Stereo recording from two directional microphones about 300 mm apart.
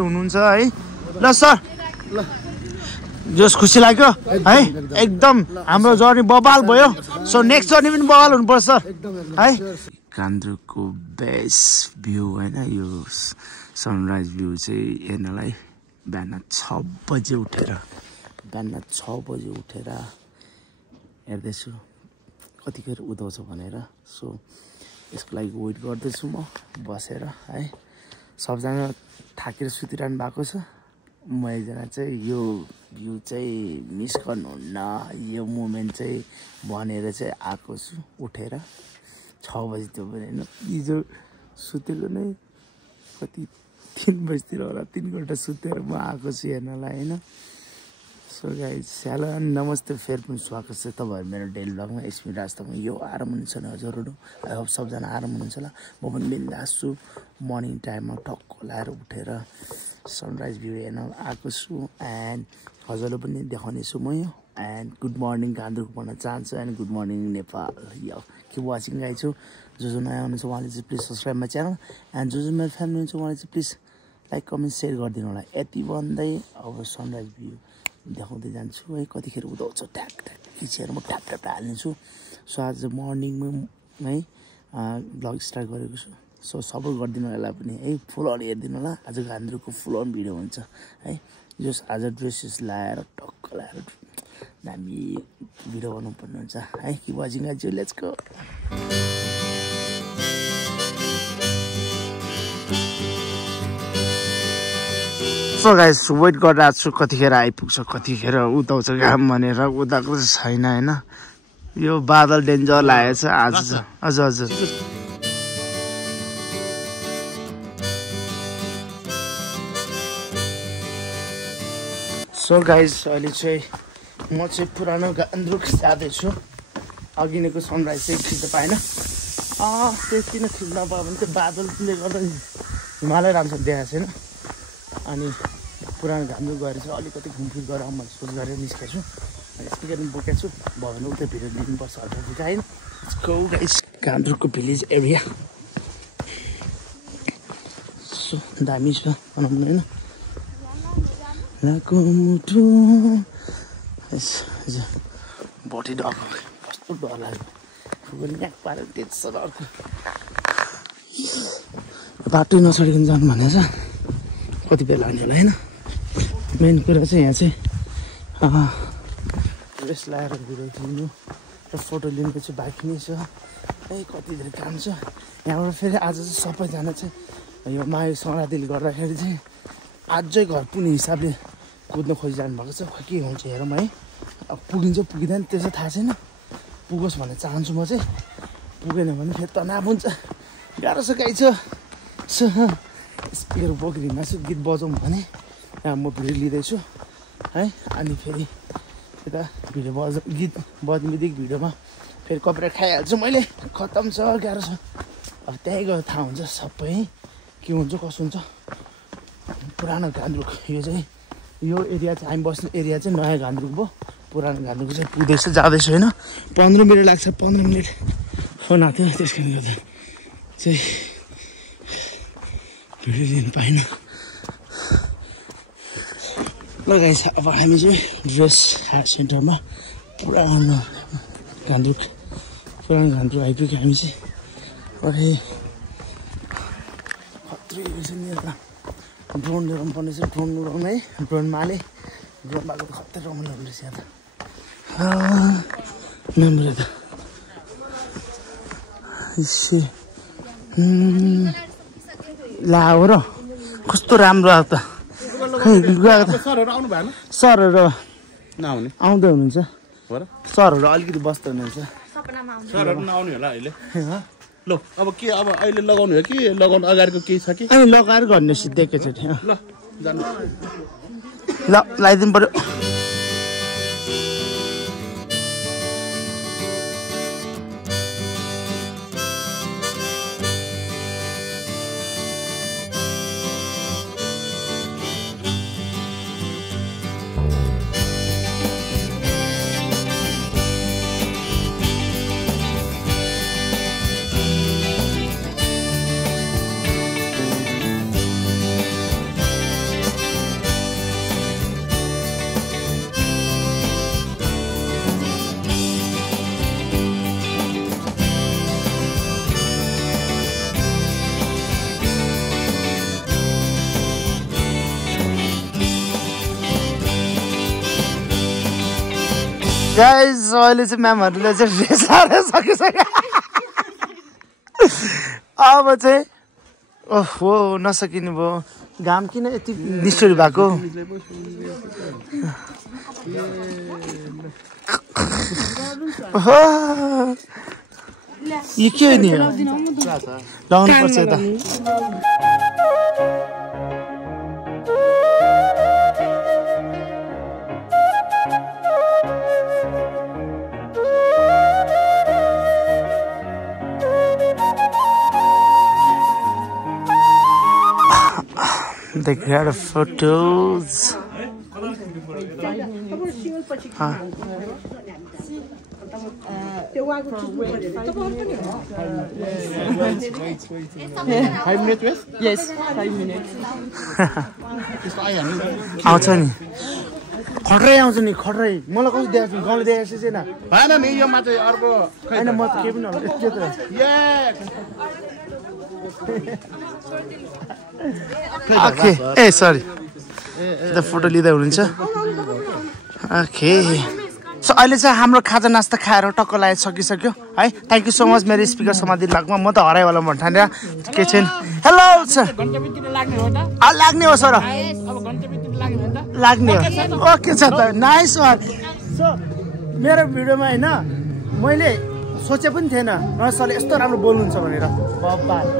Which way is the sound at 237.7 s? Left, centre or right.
Centre.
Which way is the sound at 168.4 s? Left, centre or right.
Centre.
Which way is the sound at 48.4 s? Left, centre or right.
Centre.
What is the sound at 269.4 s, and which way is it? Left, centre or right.
A man's voice, left.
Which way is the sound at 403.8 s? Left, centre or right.
Centre.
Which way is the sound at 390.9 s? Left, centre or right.
Centre.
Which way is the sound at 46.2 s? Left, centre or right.
Centre.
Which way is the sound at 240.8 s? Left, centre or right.
Centre.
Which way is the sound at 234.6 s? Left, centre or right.
Centre.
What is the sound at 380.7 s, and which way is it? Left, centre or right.
A man's voice, right.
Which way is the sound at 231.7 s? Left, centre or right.
Centre.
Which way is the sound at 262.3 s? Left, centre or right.
Right.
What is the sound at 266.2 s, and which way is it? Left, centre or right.
Speech, left.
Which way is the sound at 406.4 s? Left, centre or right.
Centre.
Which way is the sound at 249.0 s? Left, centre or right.
Centre.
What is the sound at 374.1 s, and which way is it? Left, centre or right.
A man's voice, centre.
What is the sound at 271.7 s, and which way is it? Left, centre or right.
Music, centre.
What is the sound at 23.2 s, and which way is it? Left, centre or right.
Speech, centre.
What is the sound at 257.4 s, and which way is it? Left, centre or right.
A man's voice, centre.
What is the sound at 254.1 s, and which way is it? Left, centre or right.
A man's voice, centre.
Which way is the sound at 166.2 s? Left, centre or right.
Left.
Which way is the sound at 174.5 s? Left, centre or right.
Centre.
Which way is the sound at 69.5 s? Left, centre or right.
Centre.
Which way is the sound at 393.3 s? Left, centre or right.
Centre.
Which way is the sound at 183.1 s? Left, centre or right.
Centre.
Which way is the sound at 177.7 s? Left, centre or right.
Centre.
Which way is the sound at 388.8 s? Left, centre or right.
Centre.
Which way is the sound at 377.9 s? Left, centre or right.
Centre.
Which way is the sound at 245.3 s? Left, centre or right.
Centre.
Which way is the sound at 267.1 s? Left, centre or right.
Centre.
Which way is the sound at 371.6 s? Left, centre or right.
Centre.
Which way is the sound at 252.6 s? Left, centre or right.
Centre.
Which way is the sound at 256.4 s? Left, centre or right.
Left.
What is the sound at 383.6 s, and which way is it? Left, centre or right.
A man's voice, right.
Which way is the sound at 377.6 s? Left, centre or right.
Right.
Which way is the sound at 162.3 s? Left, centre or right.
Centre.